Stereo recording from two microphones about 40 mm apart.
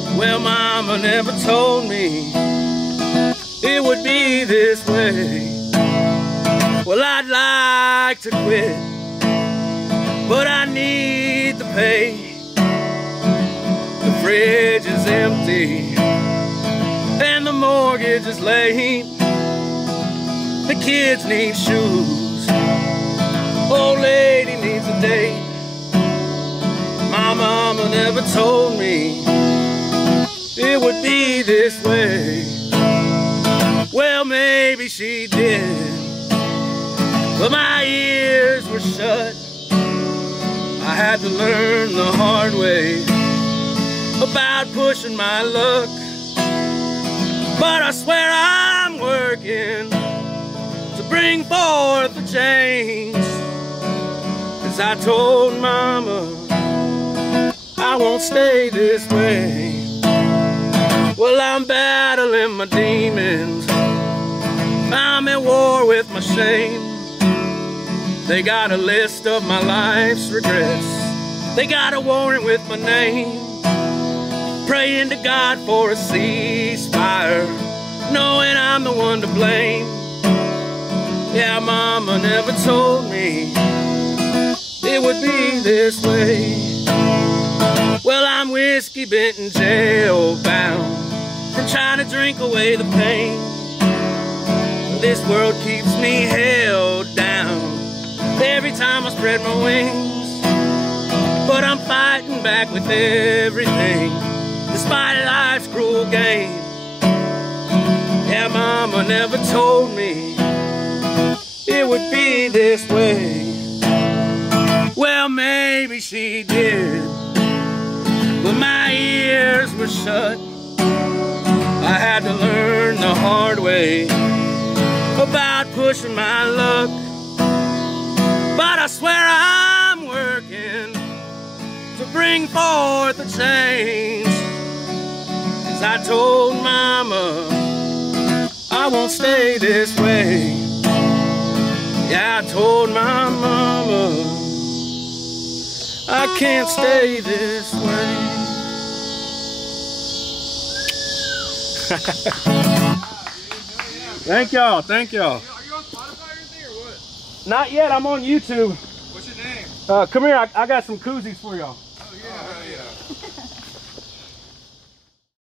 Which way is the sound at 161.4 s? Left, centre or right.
Centre.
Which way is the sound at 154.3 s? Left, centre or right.
Centre.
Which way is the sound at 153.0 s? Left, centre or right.
Centre.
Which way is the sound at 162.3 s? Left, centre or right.
Centre.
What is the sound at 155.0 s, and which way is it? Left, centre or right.
Speech, centre.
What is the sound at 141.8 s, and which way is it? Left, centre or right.
Music, centre.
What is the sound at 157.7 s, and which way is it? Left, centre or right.
Speech, centre.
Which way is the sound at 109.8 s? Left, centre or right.
Centre.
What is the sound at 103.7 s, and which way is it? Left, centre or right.
Music, centre.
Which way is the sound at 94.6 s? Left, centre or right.
Centre.